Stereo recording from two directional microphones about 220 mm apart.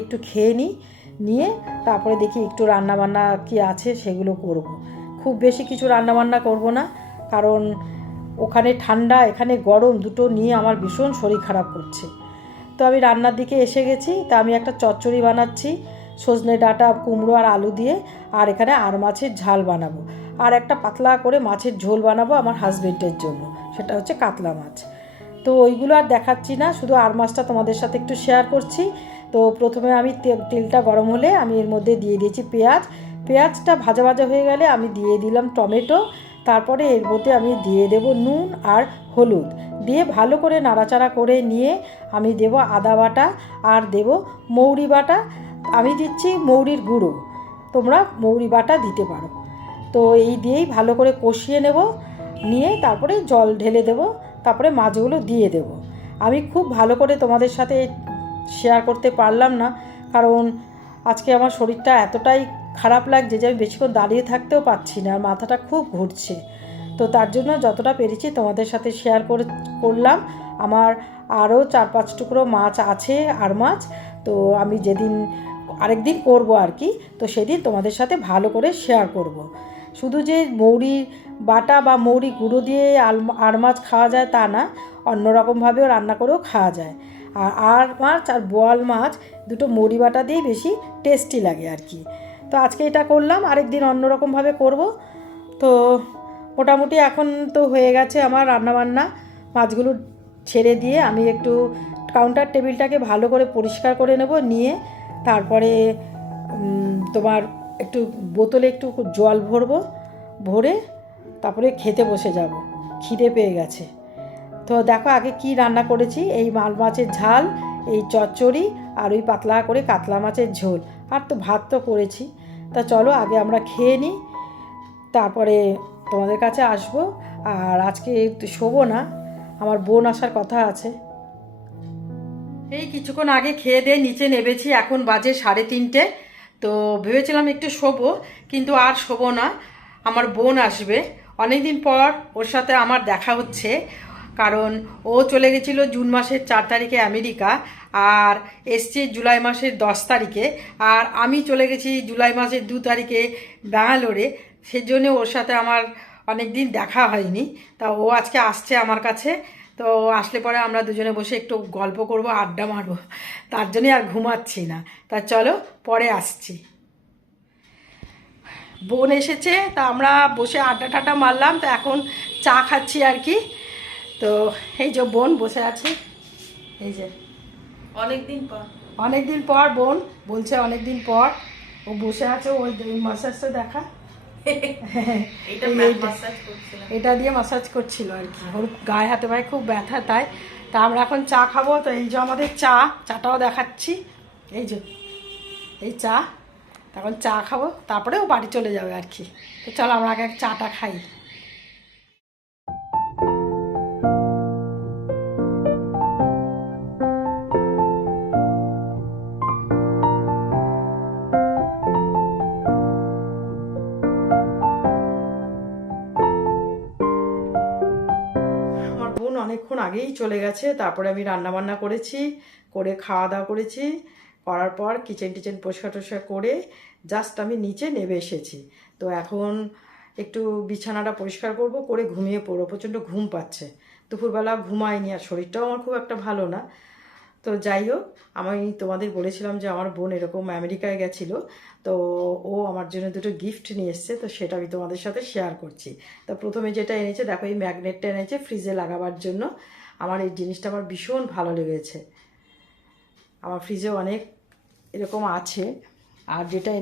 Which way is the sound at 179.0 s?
15° right (ahead or behind).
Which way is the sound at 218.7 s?
5° left (ahead or behind).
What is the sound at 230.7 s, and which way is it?
Speech, centre (ahead or behind).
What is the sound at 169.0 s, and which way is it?
A woman's voice, centre (ahead or behind).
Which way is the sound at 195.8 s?
15° right (ahead or behind).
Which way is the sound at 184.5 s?
10° left (ahead or behind).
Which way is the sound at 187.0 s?
15° right (ahead or behind).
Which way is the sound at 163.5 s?
5° left (ahead or behind).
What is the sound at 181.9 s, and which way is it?
A woman's voice, 25° right (ahead or behind).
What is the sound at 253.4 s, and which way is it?
Speech, centre (ahead or behind).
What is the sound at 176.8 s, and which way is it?
A woman's voice, 20° right (ahead or behind).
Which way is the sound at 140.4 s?
5° left (ahead or behind).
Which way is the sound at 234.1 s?
Centre (ahead or behind).